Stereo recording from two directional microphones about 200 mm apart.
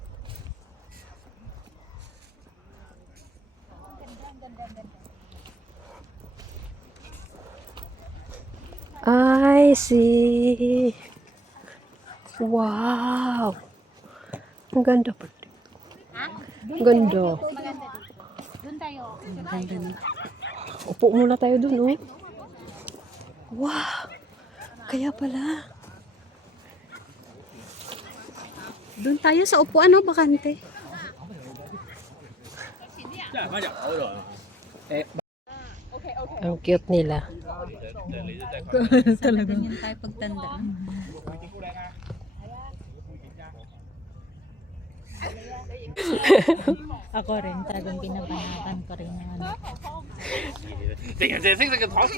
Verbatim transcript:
I see. Wow. Ang ganda pa. Ang ganda. Doon tayo. Ang ganda na. Upo muna tayo doon, oh. Wow. Kaya pala. Doon tayo sa upuan, oh, bakante. Ang cute nila. Talaga yan tayo pagtandaan. Ako rin, talagang binabanatan ko rin yung ano.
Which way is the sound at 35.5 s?
60° left (ahead or behind).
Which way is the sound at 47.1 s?
40° left (ahead or behind).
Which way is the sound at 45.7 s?
5° right (ahead or behind).